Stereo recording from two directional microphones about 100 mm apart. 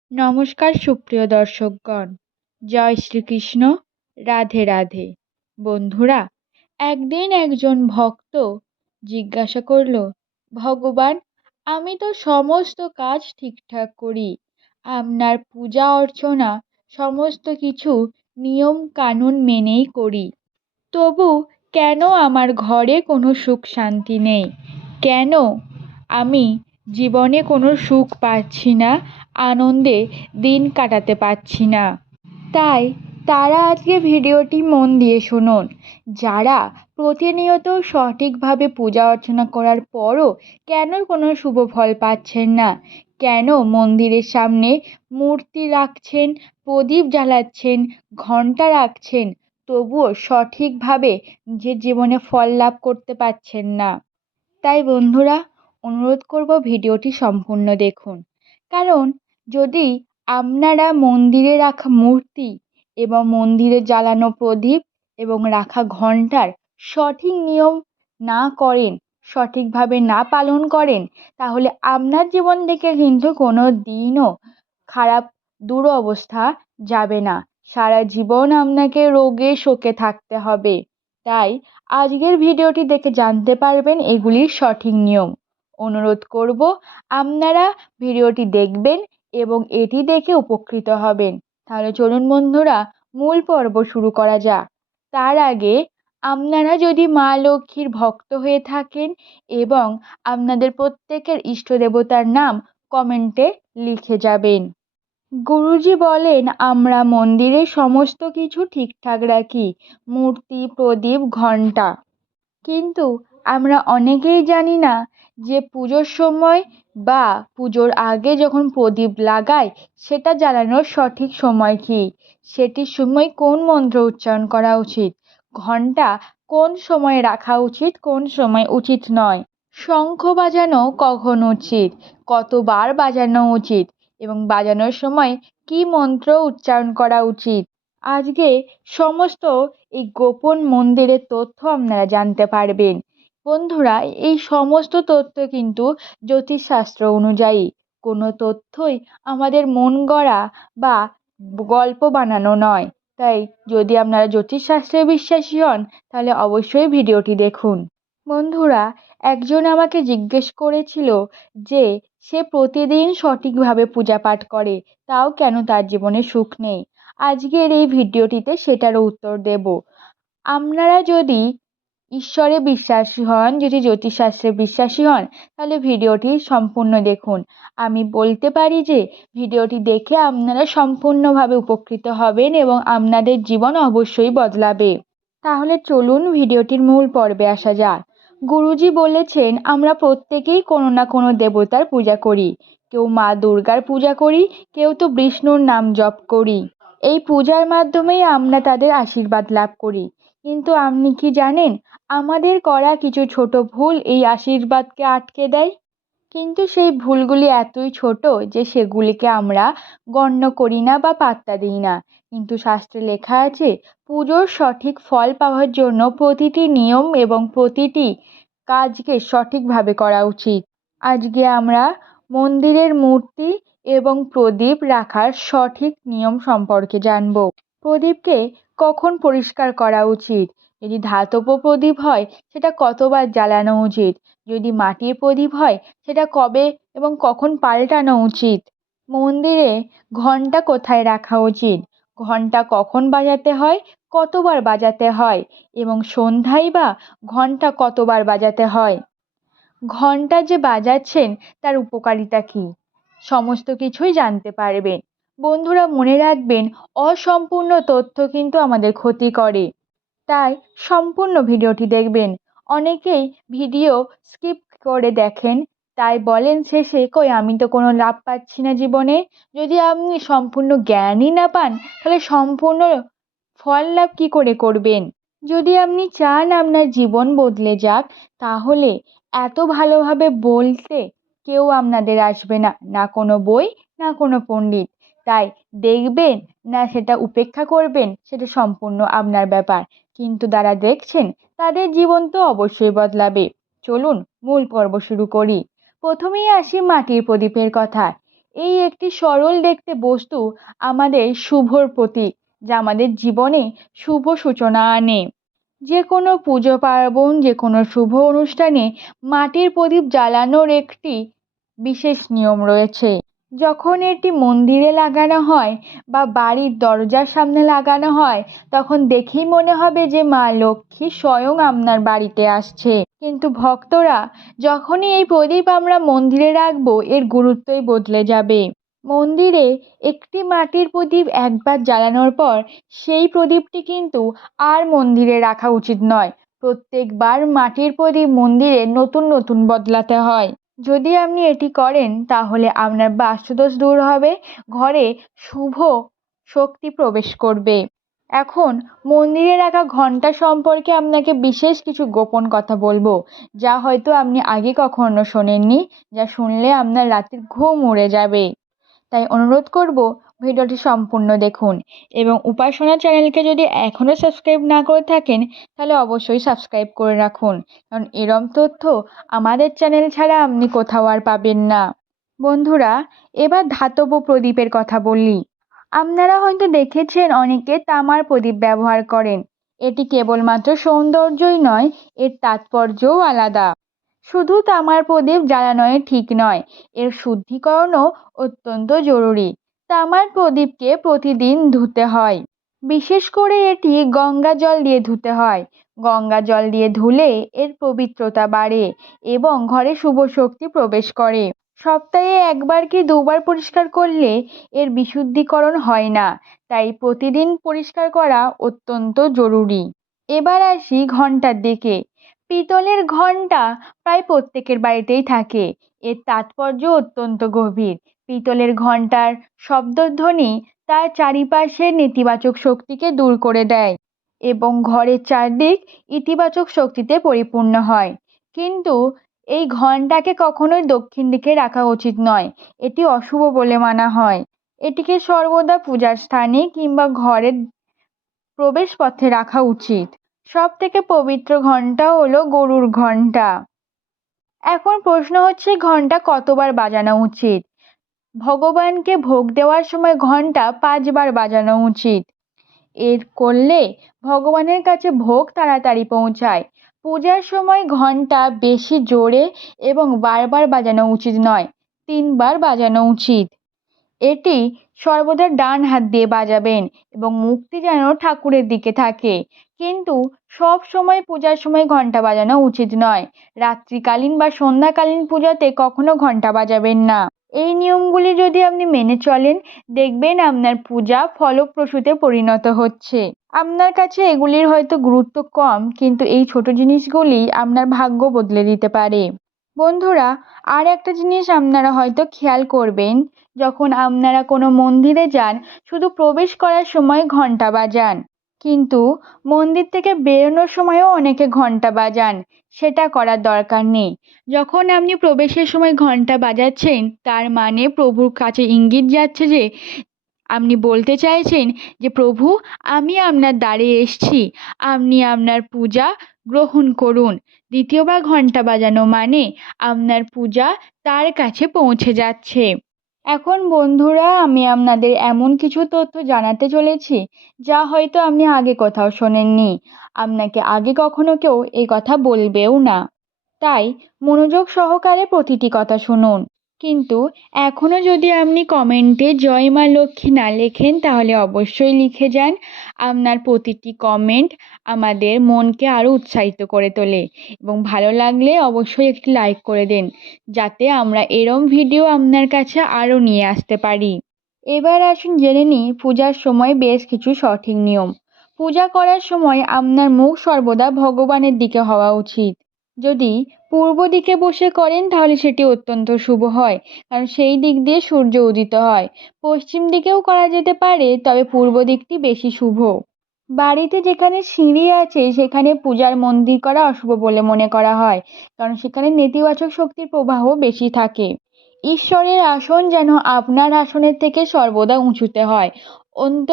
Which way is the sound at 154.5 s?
20° right (ahead or behind).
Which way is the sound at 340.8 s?
25° right (ahead or behind).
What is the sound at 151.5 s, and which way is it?
A woman's voice, 10° right (ahead or behind).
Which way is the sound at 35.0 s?
40° right (ahead or behind).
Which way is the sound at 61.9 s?
25° right (ahead or behind).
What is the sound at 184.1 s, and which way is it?
A woman's voice, 15° right (ahead or behind).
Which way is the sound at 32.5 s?
50° right (ahead or behind).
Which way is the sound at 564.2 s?
75° right (ahead or behind).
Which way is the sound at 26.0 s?
90° right.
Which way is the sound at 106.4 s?
30° right (ahead or behind).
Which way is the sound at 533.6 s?
45° right (ahead or behind).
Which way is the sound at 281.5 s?
20° right (ahead or behind).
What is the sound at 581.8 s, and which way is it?
A woman's voice, 30° right (ahead or behind).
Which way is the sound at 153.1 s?
25° right (ahead or behind).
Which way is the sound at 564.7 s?
55° right (ahead or behind).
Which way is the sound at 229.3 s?
20° right (ahead or behind).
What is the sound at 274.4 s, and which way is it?
A woman's voice, 30° right (ahead or behind).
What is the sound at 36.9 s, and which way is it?
A woman's voice, 25° right (ahead or behind).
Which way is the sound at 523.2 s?
45° right (ahead or behind).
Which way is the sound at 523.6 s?
30° right (ahead or behind).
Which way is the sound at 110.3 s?
20° right (ahead or behind).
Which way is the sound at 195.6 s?
30° right (ahead or behind).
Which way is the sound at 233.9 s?
15° right (ahead or behind).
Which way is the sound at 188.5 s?
15° right (ahead or behind).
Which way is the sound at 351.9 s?
30° right (ahead or behind).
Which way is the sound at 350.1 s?
30° right (ahead or behind).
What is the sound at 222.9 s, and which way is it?
A woman's voice, 15° right (ahead or behind).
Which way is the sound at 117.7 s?
10° right (ahead or behind).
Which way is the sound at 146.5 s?
30° right (ahead or behind).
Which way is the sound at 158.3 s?
20° right (ahead or behind).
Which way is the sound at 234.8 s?
20° right (ahead or behind).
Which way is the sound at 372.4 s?
30° right (ahead or behind).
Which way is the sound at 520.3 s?
90° right.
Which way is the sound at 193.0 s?
20° right (ahead or behind).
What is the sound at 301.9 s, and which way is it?
A woman's voice, 25° right (ahead or behind).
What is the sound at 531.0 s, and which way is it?
A woman's voice, 20° right (ahead or behind).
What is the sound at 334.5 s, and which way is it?
A woman's voice, 45° right (ahead or behind).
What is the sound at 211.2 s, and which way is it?
A woman's voice, 25° right (ahead or behind).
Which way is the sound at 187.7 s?
35° right (ahead or behind).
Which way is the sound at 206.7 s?
20° right (ahead or behind).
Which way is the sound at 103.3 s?
20° right (ahead or behind).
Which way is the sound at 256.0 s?
20° right (ahead or behind).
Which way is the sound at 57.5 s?
55° right (ahead or behind).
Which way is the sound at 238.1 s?
35° right (ahead or behind).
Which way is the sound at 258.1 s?
15° right (ahead or behind).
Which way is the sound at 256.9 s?
5° right (ahead or behind).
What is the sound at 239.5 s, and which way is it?
Speech, 25° left (ahead or behind).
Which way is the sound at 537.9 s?
75° right (ahead or behind).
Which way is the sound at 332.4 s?
55° right (ahead or behind).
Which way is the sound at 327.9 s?
35° right (ahead or behind).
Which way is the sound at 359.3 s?
30° right (ahead or behind).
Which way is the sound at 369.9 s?
25° right (ahead or behind).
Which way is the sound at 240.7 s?
15° right (ahead or behind).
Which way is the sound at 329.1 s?
30° right (ahead or behind).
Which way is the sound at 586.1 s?
55° right (ahead or behind).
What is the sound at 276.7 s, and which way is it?
A woman's voice, 35° right (ahead or behind).